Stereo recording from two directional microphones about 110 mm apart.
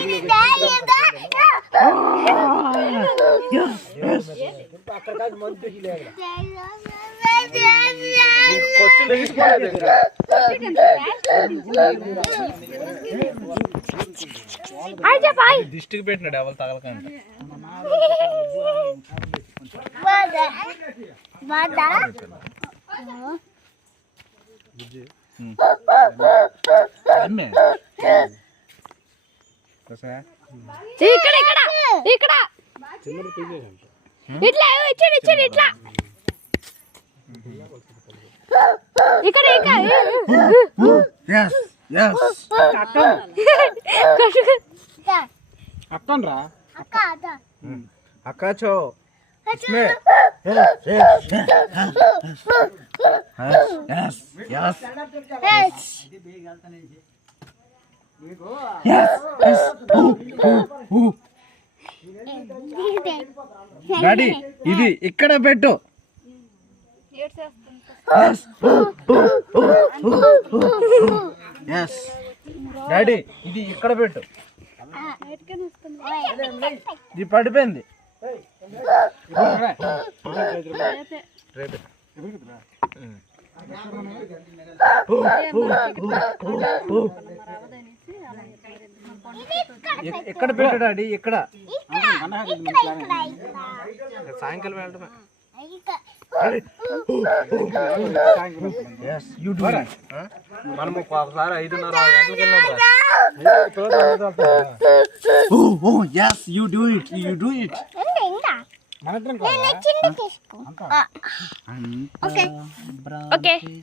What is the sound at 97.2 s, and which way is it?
Speech, 15° right (ahead or behind).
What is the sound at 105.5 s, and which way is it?
Speech, 50° right (ahead or behind).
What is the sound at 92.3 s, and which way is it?
A child's voice, 40° right (ahead or behind).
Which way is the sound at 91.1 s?
20° right (ahead or behind).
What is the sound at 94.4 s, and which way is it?
Speech, centre (ahead or behind).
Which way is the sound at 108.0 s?
5° right (ahead or behind).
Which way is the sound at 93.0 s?
Centre (ahead or behind).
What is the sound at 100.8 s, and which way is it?
A man's voice, 15° left (ahead or behind).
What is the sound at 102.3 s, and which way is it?
A child's voice, 15° right (ahead or behind).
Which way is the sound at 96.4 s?
15° left (ahead or behind).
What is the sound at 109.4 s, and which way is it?
A child's voice, 35° right (ahead or behind).